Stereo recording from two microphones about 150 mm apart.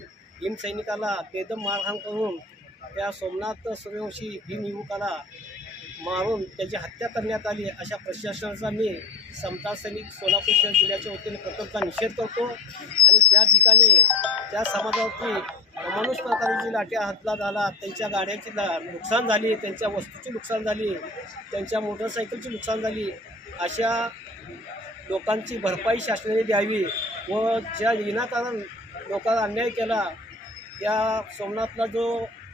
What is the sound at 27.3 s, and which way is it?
Speech, 10° right (ahead or behind).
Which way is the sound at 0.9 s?
Centre (ahead or behind).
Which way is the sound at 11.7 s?
Centre (ahead or behind).